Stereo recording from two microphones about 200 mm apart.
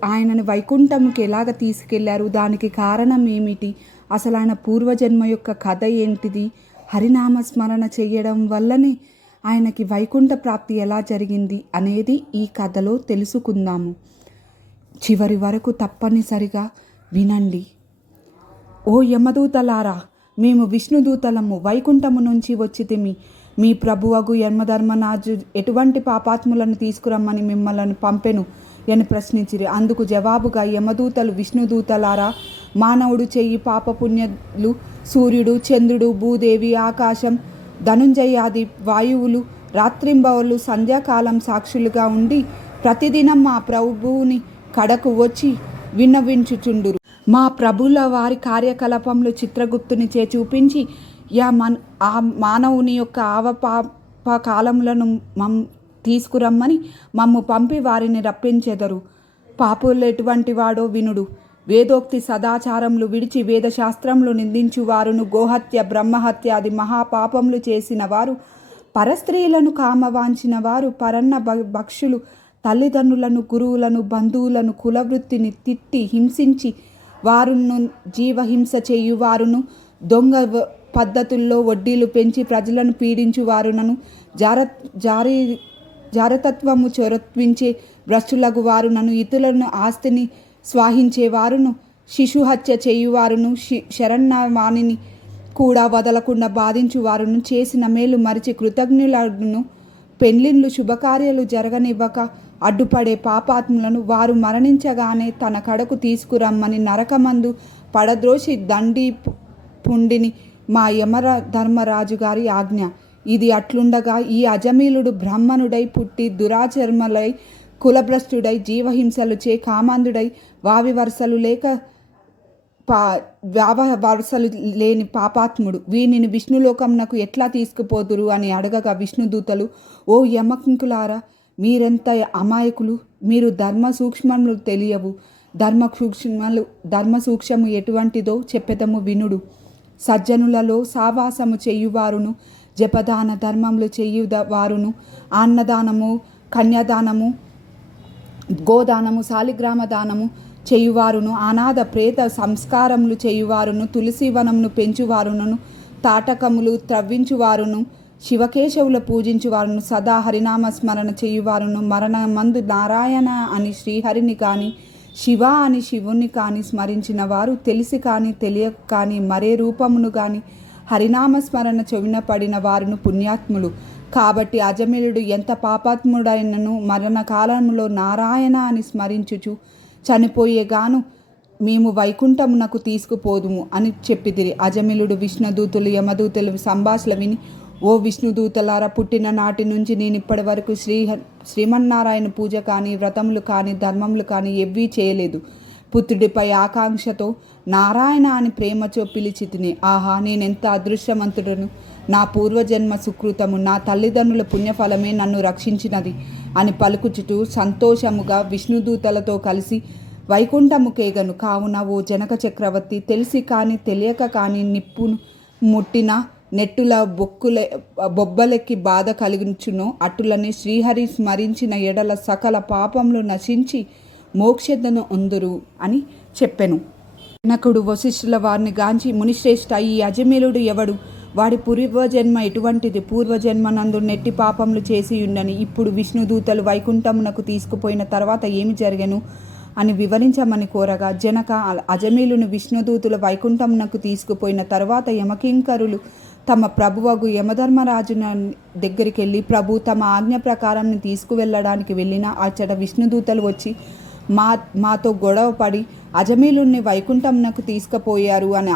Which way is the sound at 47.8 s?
Centre (ahead or behind).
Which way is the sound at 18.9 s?
10° right (ahead or behind).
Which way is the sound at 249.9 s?
35° right (ahead or behind).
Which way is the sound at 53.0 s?
Centre (ahead or behind).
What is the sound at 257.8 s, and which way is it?
A woman's voice, 40° right (ahead or behind).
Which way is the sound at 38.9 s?
20° right (ahead or behind).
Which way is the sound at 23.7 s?
15° right (ahead or behind).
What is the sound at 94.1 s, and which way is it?
A woman's voice, 30° right (ahead or behind).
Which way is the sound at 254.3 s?
15° right (ahead or behind).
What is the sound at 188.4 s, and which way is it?
Speech, 20° right (ahead or behind).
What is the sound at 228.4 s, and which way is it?
Speech, 5° right (ahead or behind).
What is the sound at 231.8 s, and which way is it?
A woman's voice, 35° right (ahead or behind).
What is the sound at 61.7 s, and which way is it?
A woman's voice, 30° right (ahead or behind).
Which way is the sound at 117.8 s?
20° right (ahead or behind).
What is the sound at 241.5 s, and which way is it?
A woman's voice, 30° right (ahead or behind).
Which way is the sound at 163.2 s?
30° right (ahead or behind).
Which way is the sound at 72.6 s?
15° right (ahead or behind).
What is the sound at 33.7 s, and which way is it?
A woman's voice, 20° right (ahead or behind).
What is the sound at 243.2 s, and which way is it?
A woman's voice, 35° right (ahead or behind).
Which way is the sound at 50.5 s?
30° right (ahead or behind).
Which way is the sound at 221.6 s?
25° right (ahead or behind).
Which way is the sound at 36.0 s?
15° right (ahead or behind).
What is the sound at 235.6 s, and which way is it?
Speech, 10° right (ahead or behind).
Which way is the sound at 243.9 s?
15° right (ahead or behind).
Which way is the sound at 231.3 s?
10° right (ahead or behind).